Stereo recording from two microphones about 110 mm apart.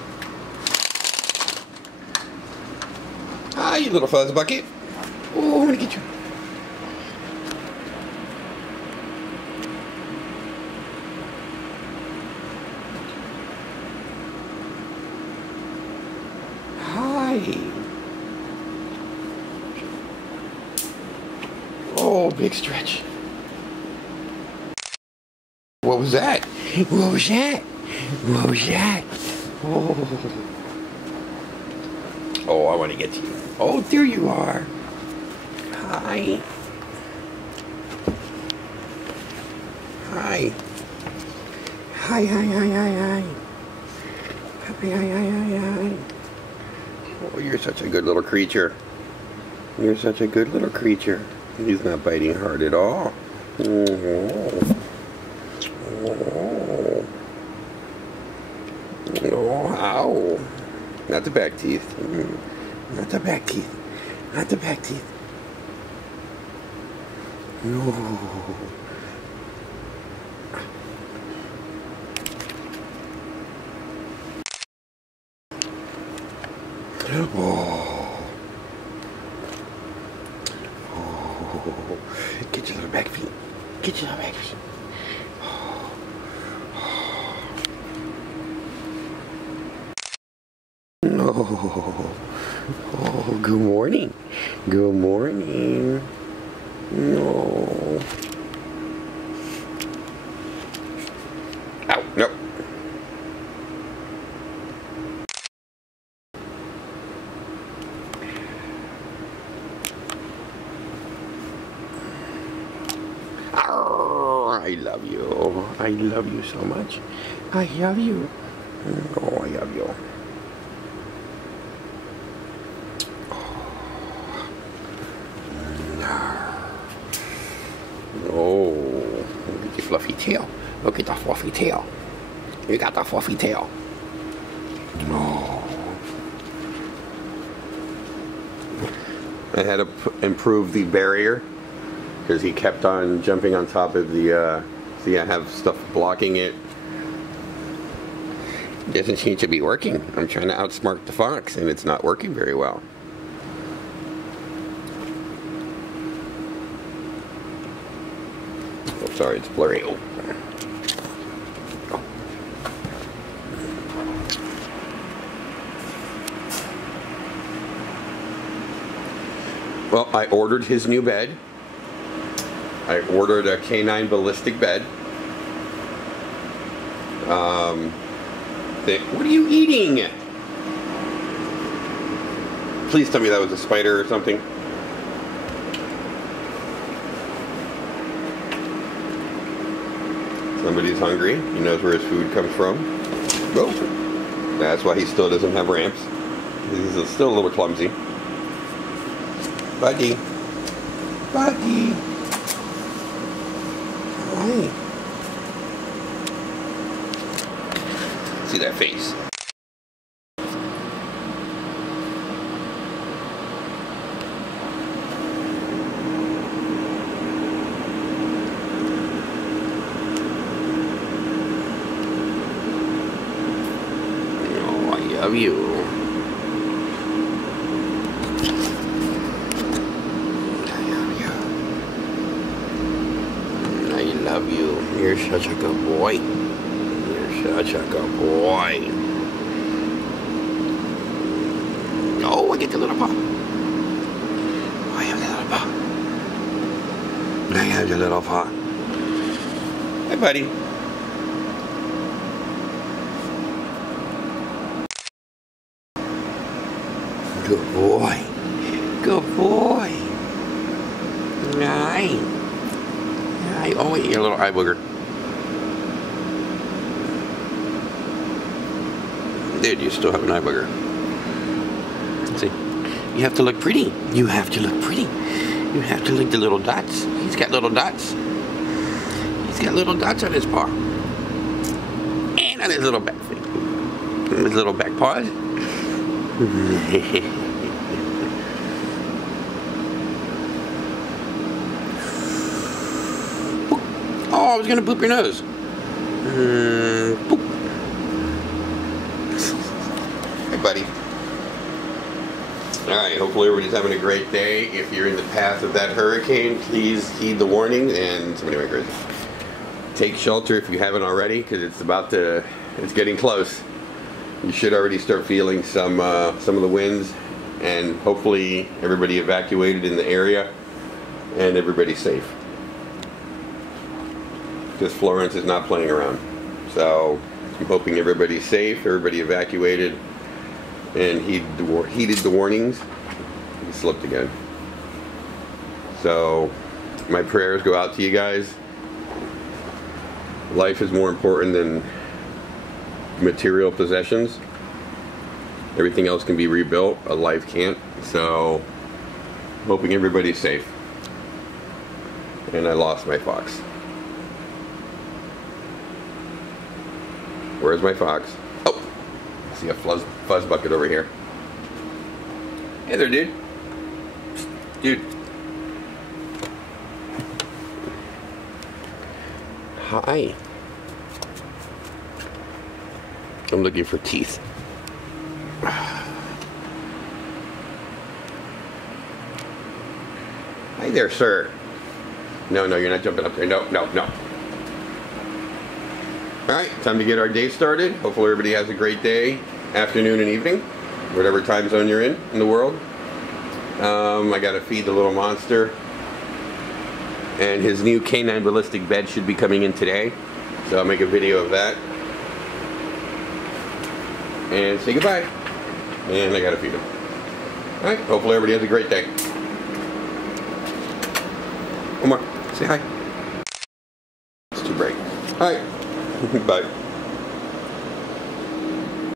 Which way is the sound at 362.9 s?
10° left (ahead or behind).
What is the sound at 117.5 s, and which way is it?
Speech, 40° right (ahead or behind).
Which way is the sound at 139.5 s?
35° right (ahead or behind).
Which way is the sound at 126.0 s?
35° right (ahead or behind).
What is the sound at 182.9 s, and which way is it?
Speech, 5° left (ahead or behind).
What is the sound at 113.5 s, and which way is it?
Dog, 45° right (ahead or behind).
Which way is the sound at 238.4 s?
5° right (ahead or behind).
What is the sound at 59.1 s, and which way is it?
Speech, 15° right (ahead or behind).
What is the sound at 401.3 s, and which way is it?
Speech, 5° left (ahead or behind).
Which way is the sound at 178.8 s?
5° left (ahead or behind).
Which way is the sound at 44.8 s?
20° right (ahead or behind).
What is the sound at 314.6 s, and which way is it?
Speech, 5° left (ahead or behind).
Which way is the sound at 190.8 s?
15° left (ahead or behind).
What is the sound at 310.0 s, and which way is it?
Speech, 25° left (ahead or behind).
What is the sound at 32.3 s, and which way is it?
Speech, 15° right (ahead or behind).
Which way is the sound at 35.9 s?
5° left (ahead or behind).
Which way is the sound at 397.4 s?
15° left (ahead or behind).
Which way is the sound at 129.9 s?
40° right (ahead or behind).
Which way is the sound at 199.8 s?
5° right (ahead or behind).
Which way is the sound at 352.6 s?
10° left (ahead or behind).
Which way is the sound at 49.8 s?
15° right (ahead or behind).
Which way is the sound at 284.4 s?
10° right (ahead or behind).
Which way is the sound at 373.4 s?
50° left (ahead or behind).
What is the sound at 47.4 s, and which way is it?
Speech, 25° right (ahead or behind).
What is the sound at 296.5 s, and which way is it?
Mantra, 5° right (ahead or behind).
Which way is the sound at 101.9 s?
5° left (ahead or behind).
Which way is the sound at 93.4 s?
40° right (ahead or behind).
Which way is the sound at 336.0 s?
5° left (ahead or behind).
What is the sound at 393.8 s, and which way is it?
Speech, 5° left (ahead or behind).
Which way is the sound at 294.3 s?
5° right (ahead or behind).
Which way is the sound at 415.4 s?
Centre (ahead or behind).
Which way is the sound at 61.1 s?
20° right (ahead or behind).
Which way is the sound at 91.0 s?
40° right (ahead or behind).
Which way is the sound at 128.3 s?
35° right (ahead or behind).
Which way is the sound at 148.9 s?
40° right (ahead or behind).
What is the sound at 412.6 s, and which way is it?
Speech, 5° right (ahead or behind).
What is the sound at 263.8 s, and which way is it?
Speech, centre (ahead or behind).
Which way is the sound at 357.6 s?
15° left (ahead or behind).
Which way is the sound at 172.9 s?
5° left (ahead or behind).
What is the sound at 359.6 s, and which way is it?
Speech, 5° left (ahead or behind).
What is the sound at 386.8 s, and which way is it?
Speech, 20° left (ahead or behind).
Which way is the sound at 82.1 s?
30° right (ahead or behind).